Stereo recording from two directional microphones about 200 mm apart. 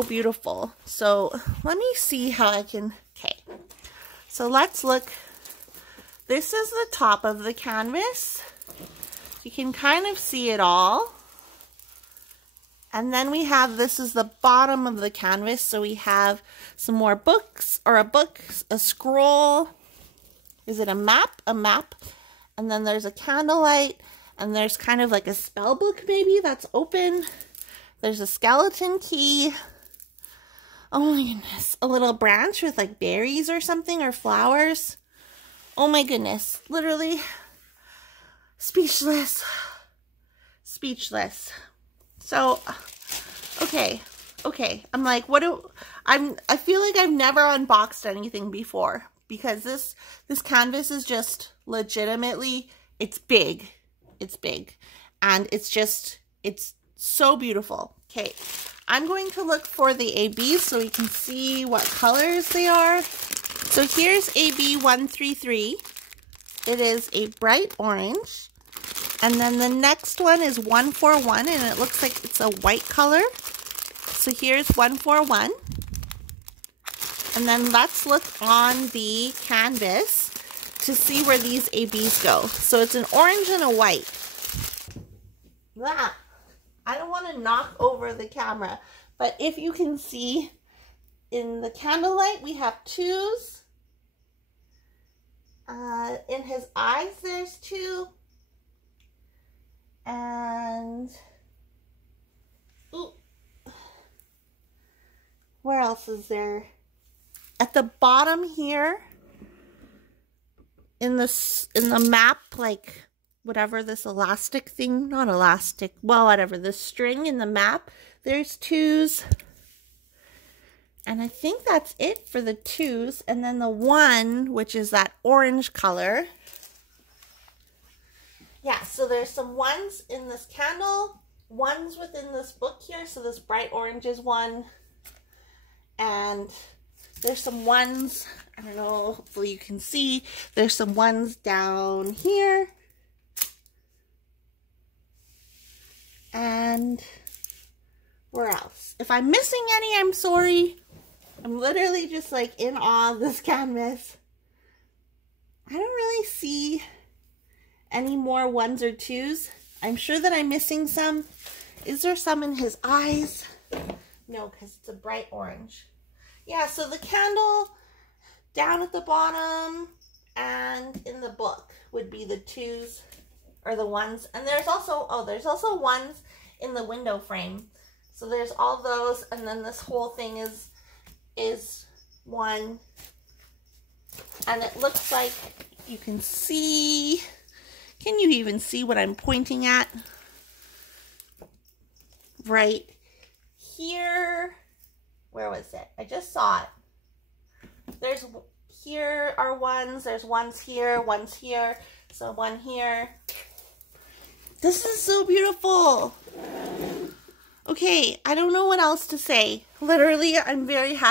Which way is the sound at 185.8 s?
50° left (ahead or behind).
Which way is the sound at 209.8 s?
15° right (ahead or behind).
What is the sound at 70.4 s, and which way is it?
Speech, 40° right (ahead or behind).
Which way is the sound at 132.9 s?
30° left (ahead or behind).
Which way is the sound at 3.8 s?
15° right (ahead or behind).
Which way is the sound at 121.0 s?
60° right (ahead or behind).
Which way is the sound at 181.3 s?
20° left (ahead or behind).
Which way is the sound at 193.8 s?
20° left (ahead or behind).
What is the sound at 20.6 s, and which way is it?
Speech, 25° right (ahead or behind).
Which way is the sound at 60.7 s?
50° right (ahead or behind).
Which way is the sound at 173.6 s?
15° left (ahead or behind).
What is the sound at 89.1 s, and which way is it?
A woman's voice, 25° right (ahead or behind).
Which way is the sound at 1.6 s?
30° right (ahead or behind).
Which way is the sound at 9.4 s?
5° right (ahead or behind).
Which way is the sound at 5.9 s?
10° right (ahead or behind).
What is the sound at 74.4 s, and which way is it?
Speech, 40° right (ahead or behind).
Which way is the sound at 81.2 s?
35° right (ahead or behind).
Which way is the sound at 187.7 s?
50° left (ahead or behind).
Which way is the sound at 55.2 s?
45° right (ahead or behind).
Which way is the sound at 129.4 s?
25° left (ahead or behind).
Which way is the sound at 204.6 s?
55° left (ahead or behind).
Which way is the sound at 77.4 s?
25° right (ahead or behind).